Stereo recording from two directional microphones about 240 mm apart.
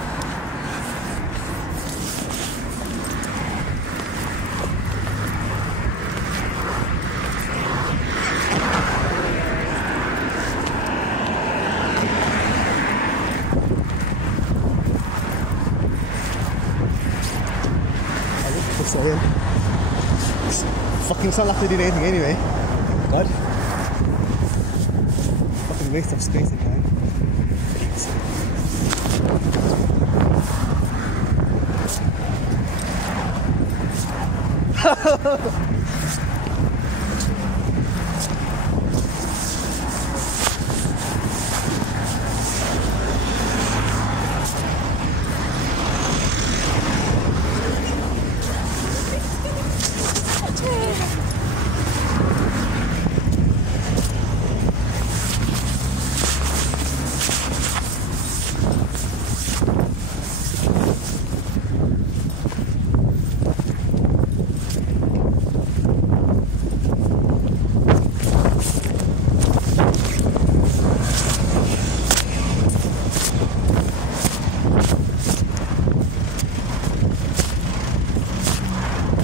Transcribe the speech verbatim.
Saying. Fucking sound like they did anything anyway. God. Fucking waste of space again.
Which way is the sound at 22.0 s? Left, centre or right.
Left.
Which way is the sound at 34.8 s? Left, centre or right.
Centre.